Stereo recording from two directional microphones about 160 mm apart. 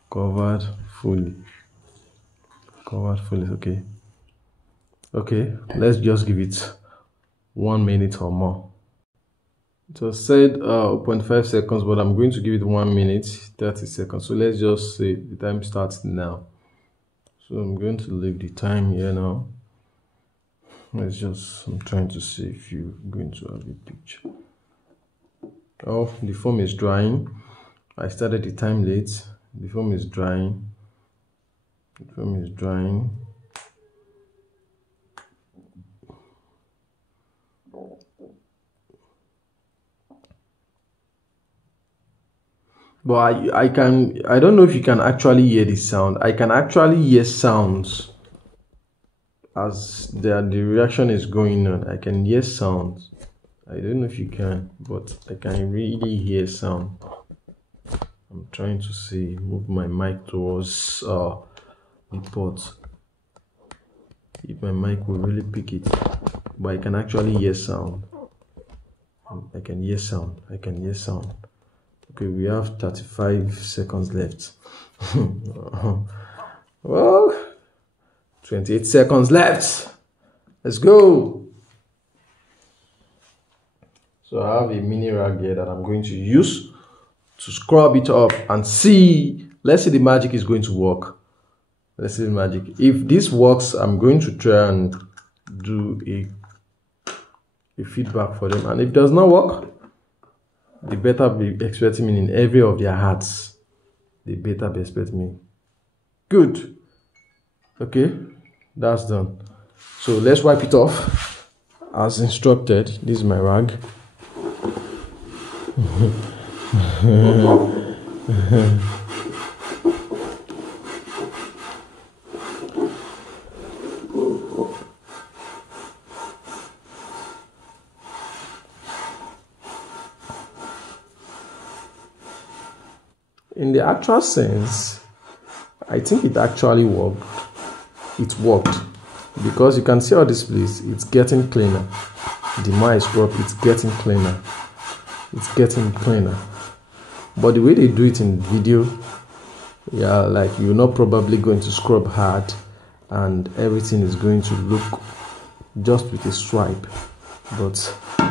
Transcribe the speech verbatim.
Cover fully. Cover fully. Okay. Okay. Let's just give it one minute or more. It was said uh, zero point five seconds, but I'm going to give it one minute, thirty seconds. So let's just say the time starts now. So I'm going to leave the time here now. Let's just, I'm trying to see if you're going to have a picture. Oh, the foam is drying. I started the time late. The foam is drying. The foam is drying. But I, I can, I don't know if you can actually hear the sound. I can actually hear sounds as the, the reaction is going on. I can hear sounds. I don't know if you can, but I can really hear sound. I'm trying to see, move my mic towards uh, the pot. If my mic will really pick it, but I can actually hear sound. I can hear sound. I can hear sound. Okay, we have thirty-five seconds left. Well, twenty-eight seconds left. Let's go. So I have a mini rag here that I'm going to use to scrub it up and see. Let's see the magic is going to work. Let's see the magic. If this works, I'm going to try and do a, a feedback for them. And if it does not work, they better be expecting me in every of their hearts. They better be expecting me. Good. Okay, that's done. So let's wipe it off as instructed. This is my rag. In the actual sense, I think it actually worked. It worked because you can see all this place. It's getting cleaner. The more I scrub, it's getting cleaner. It's getting cleaner. But the way they do it in video, yeah, like you're not probably going to scrub hard, and everything is going to look just with a swipe. But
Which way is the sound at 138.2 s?
20° left (ahead or behind).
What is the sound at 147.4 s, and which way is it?
Speech, 20° left (ahead or behind).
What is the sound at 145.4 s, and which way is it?
Speech, 20° left (ahead or behind).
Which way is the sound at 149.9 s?
25° left (ahead or behind).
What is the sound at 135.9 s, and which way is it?
Speech, 25° left (ahead or behind).